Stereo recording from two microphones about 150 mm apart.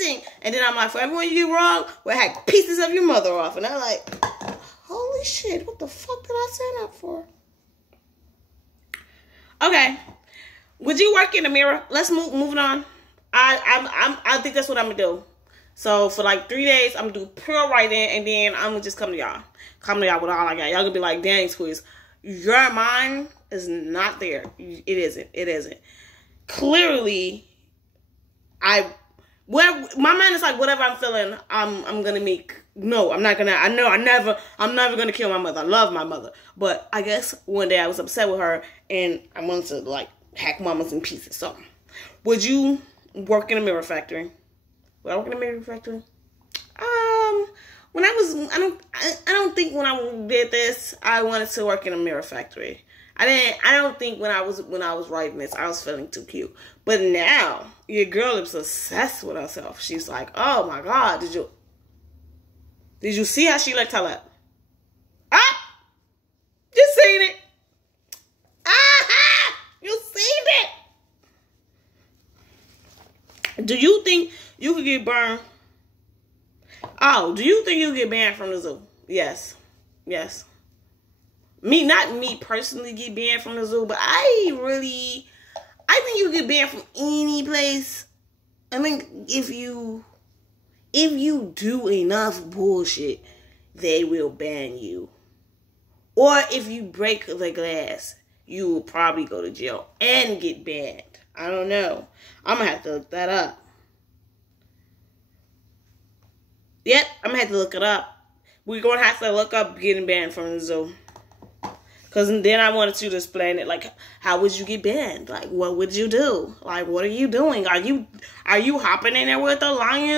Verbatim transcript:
thing. And then I'm like, for everyone you do wrong, we'll hack pieces of your mother off. And I'm like, holy shit, what the fuck did I sign up for? Okay. Would you work in the mirror? Let's move moving on. I I'm, I'm I think that's what I'm gonna do. So for like three days, I'm gonna do pure writing, and then I'm gonna just come to y'all. Come to y'all with all I got. Y'all gonna be like, dang, Squeeze, your mind is not there. It isn't. It isn't. Clearly, I where my mind is like, whatever I'm feeling, I'm I'm gonna make. No, I'm not gonna. I know I never. I'm never gonna kill my mother. I love my mother, but I guess one day I was upset with her, and I wanted to like hack mamas in pieces. So, would you work in a mirror factory? Would I work in a mirror factory? Um, when I was, I don't, I, I don't think when I did this, I wanted to work in a mirror factory. I didn't. I don't think when I was when I was writing this, I was feeling too cute. But now, your girl is obsessed with herself. She's like, oh my God, did you? Did you see how she licked her lip? Ah! You seen it. Ah! You seen it. Do you think you could get burned? Oh, do you think you could get banned from the zoo? Yes. Yes. Me, not me personally get banned from the zoo, but I really, I think you get banned from any place. I think if you... If you do enough bullshit, they will ban you. Or if you break the glass, you will probably go to jail and get banned. I don't know. I'm going to have to look that up. Yep, I'm going to have to look it up. We're going to have to look up getting banned from the zoo. Because then I wanted you to explain it. Like, how would you get banned? Like, what would you do? Like, what are you doing? Are you, are you hopping in there with a lion?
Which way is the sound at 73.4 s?
Centre (ahead or behind).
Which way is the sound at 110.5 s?
Centre (ahead or behind).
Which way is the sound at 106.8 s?
5° left (ahead or behind).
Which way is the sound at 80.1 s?
20° left (ahead or behind).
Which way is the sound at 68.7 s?
5° left (ahead or behind).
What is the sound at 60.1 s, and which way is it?
Speech, 15° left (ahead or behind).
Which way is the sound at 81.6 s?
15° left (ahead or behind).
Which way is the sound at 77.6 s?
15° left (ahead or behind).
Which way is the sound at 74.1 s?
Centre (ahead or behind).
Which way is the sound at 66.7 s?
5° left (ahead or behind).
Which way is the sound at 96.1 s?
15° left (ahead or behind).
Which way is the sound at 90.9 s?
15° left (ahead or behind).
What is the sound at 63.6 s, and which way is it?
Speech, 5° left (ahead or behind).